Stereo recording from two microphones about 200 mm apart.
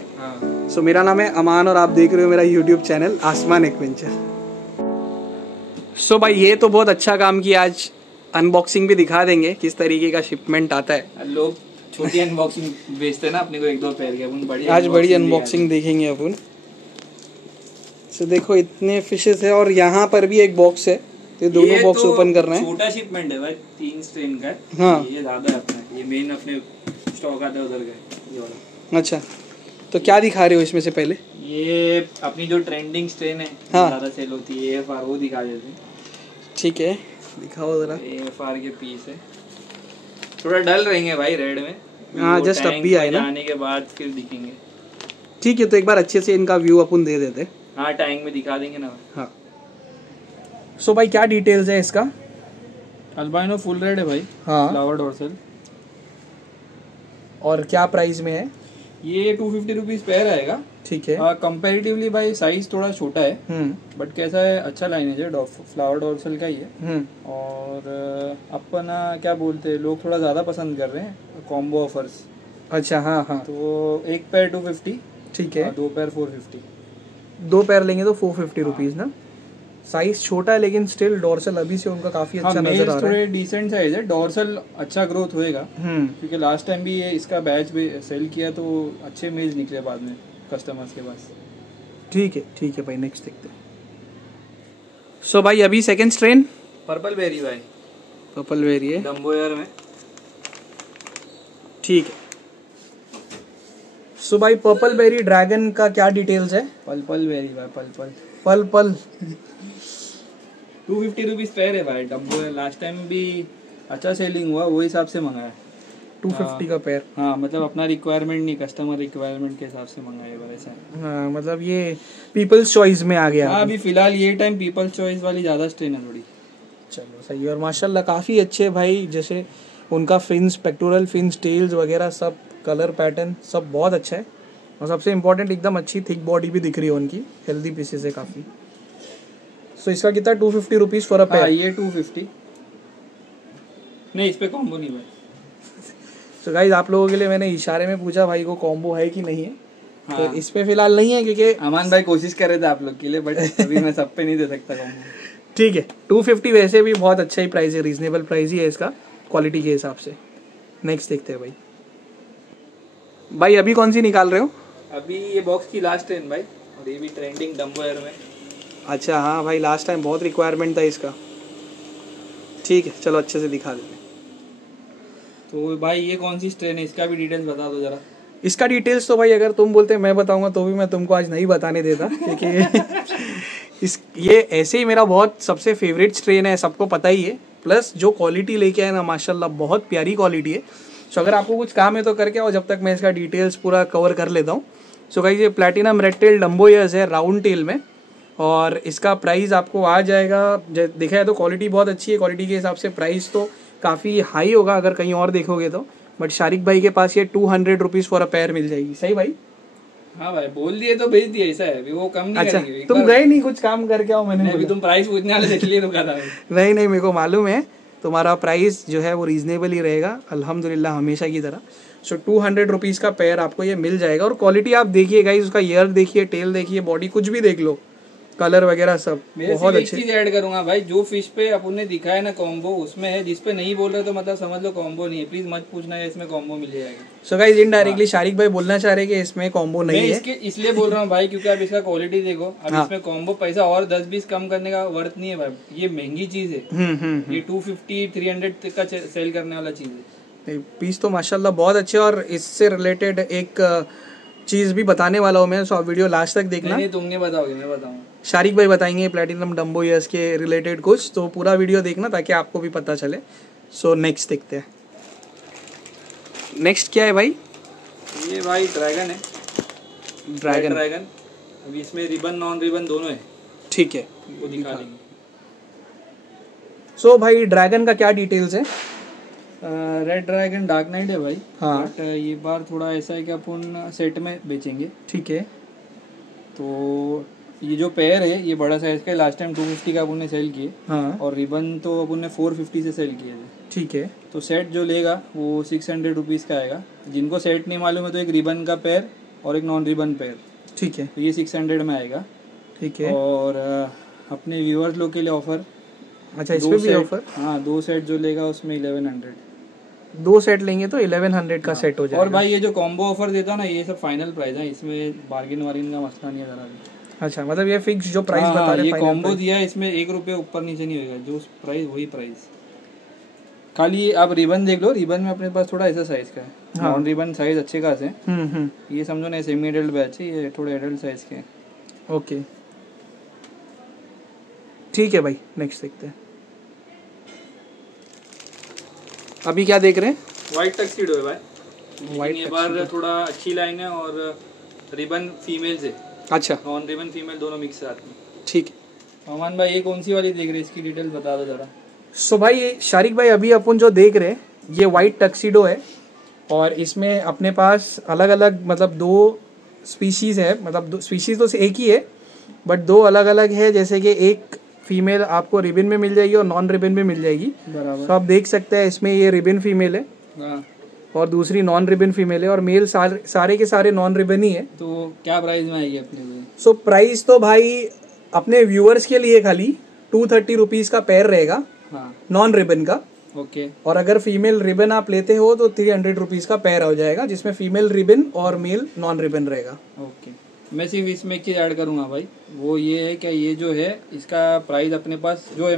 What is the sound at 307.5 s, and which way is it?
Speech, 20° left (ahead or behind).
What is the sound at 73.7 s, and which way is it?
Speech, 15° left (ahead or behind).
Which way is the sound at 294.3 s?
20° left (ahead or behind).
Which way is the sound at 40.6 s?
Centre (ahead or behind).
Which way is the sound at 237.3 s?
Centre (ahead or behind).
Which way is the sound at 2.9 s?
5° right (ahead or behind).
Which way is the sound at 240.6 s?
30° left (ahead or behind).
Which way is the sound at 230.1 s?
30° left (ahead or behind).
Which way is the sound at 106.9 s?
15° left (ahead or behind).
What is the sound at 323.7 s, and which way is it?
A man's voice, 25° left (ahead or behind).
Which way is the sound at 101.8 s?
5° left (ahead or behind).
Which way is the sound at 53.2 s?
25° left (ahead or behind).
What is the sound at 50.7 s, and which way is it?
Speech, 10° right (ahead or behind).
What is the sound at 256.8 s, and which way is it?
A man's voice, 30° left (ahead or behind).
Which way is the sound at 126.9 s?
15° right (ahead or behind).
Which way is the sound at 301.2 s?
20° left (ahead or behind).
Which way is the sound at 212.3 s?
10° right (ahead or behind).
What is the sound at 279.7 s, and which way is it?
Speech, 10° left (ahead or behind).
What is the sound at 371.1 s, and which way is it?
A man's voice, 10° right (ahead or behind).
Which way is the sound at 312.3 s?
20° left (ahead or behind).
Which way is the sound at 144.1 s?
25° left (ahead or behind).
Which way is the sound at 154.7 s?
10° right (ahead or behind).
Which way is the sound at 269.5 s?
5° left (ahead or behind).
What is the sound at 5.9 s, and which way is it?
Speech, 10° right (ahead or behind).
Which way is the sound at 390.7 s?
25° left (ahead or behind).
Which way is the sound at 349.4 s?
25° left (ahead or behind).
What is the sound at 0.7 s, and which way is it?
Speech, 5° right (ahead or behind).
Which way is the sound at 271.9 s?
10° left (ahead or behind).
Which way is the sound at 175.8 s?
30° left (ahead or behind).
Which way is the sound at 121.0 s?
10° right (ahead or behind).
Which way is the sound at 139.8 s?
15° right (ahead or behind).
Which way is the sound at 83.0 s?
20° left (ahead or behind).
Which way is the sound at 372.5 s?
10° right (ahead or behind).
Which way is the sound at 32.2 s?
5° left (ahead or behind).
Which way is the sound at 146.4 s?
10° right (ahead or behind).